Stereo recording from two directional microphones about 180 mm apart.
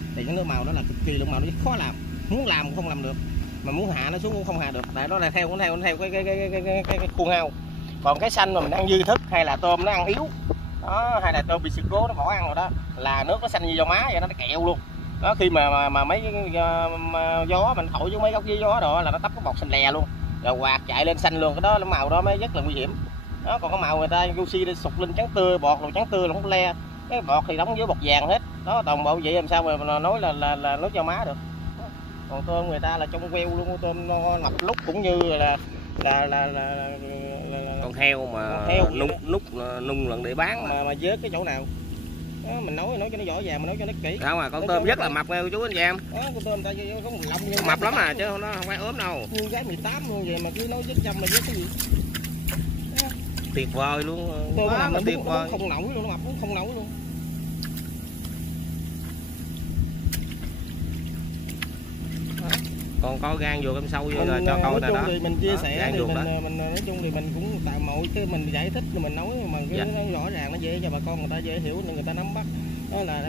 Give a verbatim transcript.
Thì những nước màu đó là cực kỳ lượng màu, nó khó làm, muốn làm không làm được, mà muốn hạ nó xuống cũng không hạ được. Tại nó là theo nó theo nó theo cái cái cái cái cái, cái, cái khuôn ao. Còn cái xanh mà mình ăn dư thức hay là tôm nó ăn yếu đó, hay là tôm bị sự cố nó bỏ ăn rồi đó, là nước nó xanh như dầu má vậy đó, nó kẹo luôn đó. Khi mà mà, mà mấy mà gió mình thổi xuống mấy gốc dưới gió rồi là nó tấp cái bọt xanh lè luôn, rồi quạt chạy lên xanh luôn. Cái đó là màu đó mới rất là nguy hiểm đó. Còn cái màu người ta Gucci đi sụt lên trắng tươi, bọt rồi trắng tươi là không le, cái bọt thì đóng dưới bọt vàng hết đó. Toàn bộ vậy làm sao mà nói là là, là nước dầu má được. Còn tôm người ta là trong queo luôn, tôm nó ngập lúc cũng như là là là, là, là, là con heo mà heo nung nút nung lần để bán mà mà vớt cái chỗ nào đó, mình nói nói cho nó rõ ràng, mình nói cho nó kỹ. Không à, con tôm rất là mập nha chú anh chị em. Đó, con tôm ta có mười lăm nhưng mập lắm à, chứ nó không phải ốm đâu. Như gái mười tám luôn vậy mà cứ nói vớt trăm là vớt cái gì? Đó. Tuyệt vời luôn. Tôm nó tuyệt vời. Không nổi luôn, nó mập nó không nổi luôn. Đó. Còn có gan vô cam sâu vô rồi cho câu này đó. Thì mình chia sẻ thì mình, mình nói chung thì mình cũng tạo mọi cái mình giải thích mình nói mà cái dạ. Nó rõ ràng nó dễ cho bà con người ta dễ hiểu nên người ta nắm bắt đó là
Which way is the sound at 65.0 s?
60° left (ahead or behind).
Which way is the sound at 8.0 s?
10° right (ahead or behind).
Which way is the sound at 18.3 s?
30° left (ahead or behind).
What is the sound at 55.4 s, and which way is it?
Speech, 55° left (ahead or behind).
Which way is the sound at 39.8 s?
5° left (ahead or behind).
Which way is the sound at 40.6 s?
60° left (ahead or behind).